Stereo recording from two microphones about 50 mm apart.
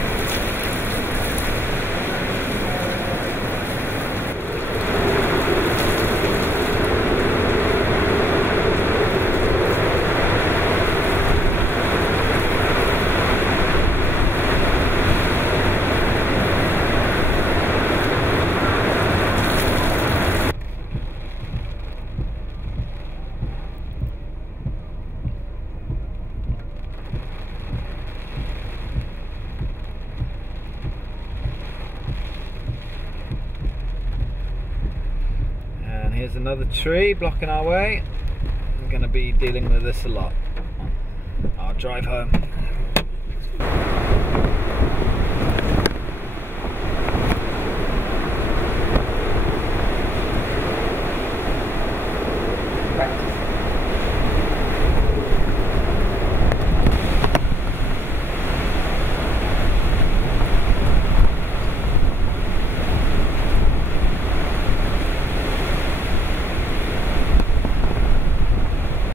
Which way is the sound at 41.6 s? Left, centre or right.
Left.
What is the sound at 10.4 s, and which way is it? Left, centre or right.
Vehicle, left.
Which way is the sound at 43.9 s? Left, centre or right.
Left.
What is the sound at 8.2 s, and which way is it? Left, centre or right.
Vehicle, left.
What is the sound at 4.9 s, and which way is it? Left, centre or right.
Rain, left.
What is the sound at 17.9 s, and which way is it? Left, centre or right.
Waves, left.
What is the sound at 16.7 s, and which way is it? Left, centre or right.
Vehicle, left.